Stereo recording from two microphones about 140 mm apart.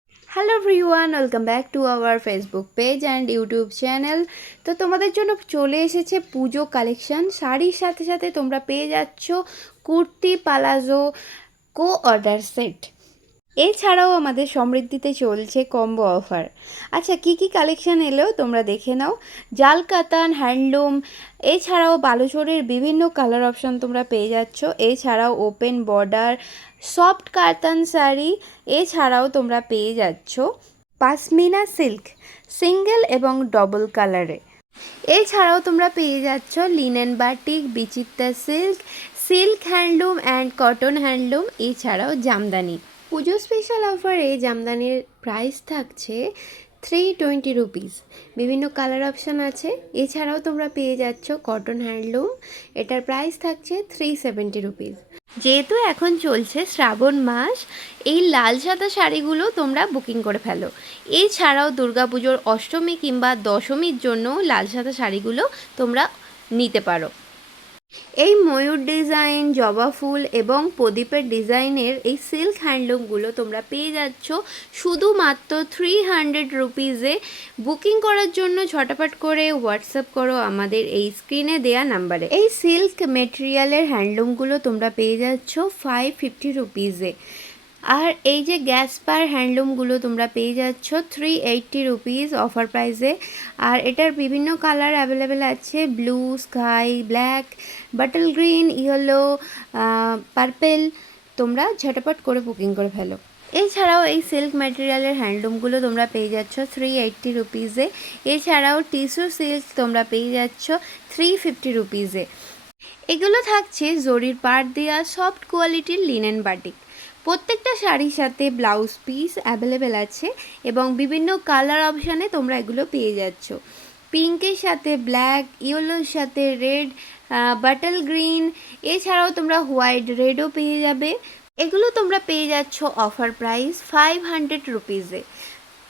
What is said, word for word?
Hello everyone, welcome back to our Facebook page and YouTube channel. তো তোমাদের জন্য চলে এসেছে পুজো কালেকশান। শাড়ির সাথে সাথে তোমরা পেয়ে যাচ্ছ কুর্তি, পালাজো, কো অর্ডার সেট। এছাড়াও আমাদের সমৃদ্ধিতে চলছে কম্বো অফার। আচ্ছা, কি কি কালেকশান এলো তোমরা দেখে নাও। জাল কাতান, হ্যান্ডলুম, এছাড়াও বালুচরের বিভিন্ন কালার অপশান তোমরা পেয়ে যাচ্ছ। এছাড়াও ওপেন বর্ডার, সফট কাতান শাড়ি, এছাড়াও তোমরা পেয়ে যাচ্ছ পাশমিনা সিল্ক সিঙ্গেল এবং ডবল কালারে। এছাড়াও তোমরা পেয়ে যাচ্ছ linen batik, Bichitra silk, silk handloom and cotton handloom, এছাড়াও জামদানি। পুজো স্পেশাল অফারে জামদানির প্রাইস থাকছে থ্রি টোয়েন্টি রুপিস। বিভিন্ন কালার অপশান আছে। এছাড়াও তোমরা পেয়ে যাচ্ছ কটন হ্যান্ডলুম, এটার প্রাইস থাকছে থ্রি সেভেন্টি রুপিস। যেহেতু এখন চলছে শ্রাবণ মাস, এই লাল সাদা শাড়িগুলো তোমরা বুকিং করে ফেলো। এছাড়াও দুর্গাপুজোর অষ্টমী কিংবা দশমীর জন্য লাল সাদা শাড়িগুলো তোমরা নিতে পারো। এই ময়ূর ডিজাইন, জবা ফুল এবং প্রদীপের ডিজাইনের এই সিল্ক হ্যান্ডলুমগুলো তোমরা পেয়ে যাচ্ছ শুধুমাত্র থ্রি হান্ড্রেড রুপিসে। বুকিং করার জন্য ঝটাপট করে হোয়াটসঅ্যাপ করো আমাদের এই স্ক্রিনে দেয়া নাম্বারে। এই সিল্ক মেটেরিয়ালের হ্যান্ডলুমগুলো তোমরা পেয়ে যাচ্ছ ফাইভ ফিফটি রুপিসে। আর এই যে গ্যাস পার হ্যান্ডলুমগুলো তোমরা পেয়ে যাচ্ছ থ্রি এইটটি রুপিস অফার প্রাইসে। আর এটার বিভিন্ন কালার অ্যাভেলেবেল আছে, blue, sky, black, bottle green, yellow, purple. তোমরা ঝটপট করে বুকিং করে ফেলো। এছাড়াও এই সিল্ক ম্যাটেরিয়ালের হ্যান্ডলুমগুলো তোমরা পেয়ে যাচ্ছ থ্রি এইটটি রুপিসে। এছাড়াও টিস্যু সিল্ক তোমরা পেয়ে যাচ্ছ থ্রি ফিফটি রুপিসে। এগুলো থাকছে জরির পাড় দেওয়া সফট কোয়ালিটির লিনেন বাটিক। প্রত্যেকটা শাড়ির সাথে ব্লাউজ পিস অ্যাভেলেবেল আছে এবং বিভিন্ন কালার অপশানে তোমরা এগুলো পেয়ে যাচ্ছ। পিঙ্কের সাথে ব্ল্যাক, ইয়েলোর সাথে রেড, বাটল গ্রিন, এছাড়াও তোমরা হোয়াইট রেডও পেয়ে যাবে। এগুলো তোমরা পেয়ে যাচ্ছ অফার প্রাইস ফাইভ হান্ড্রেড রুপিসে।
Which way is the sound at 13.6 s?
15° right (ahead or behind).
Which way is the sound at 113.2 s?
5° right (ahead or behind).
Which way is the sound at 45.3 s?
25° right (ahead or behind).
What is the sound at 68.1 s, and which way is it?
Speech, 15° right (ahead or behind).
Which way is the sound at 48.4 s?
20° right (ahead or behind).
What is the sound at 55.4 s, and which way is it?
A woman's voice, 15° right (ahead or behind).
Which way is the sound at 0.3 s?
15° right (ahead or behind).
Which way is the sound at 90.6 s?
10° right (ahead or behind).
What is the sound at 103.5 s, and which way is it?
Speech, 15° right (ahead or behind).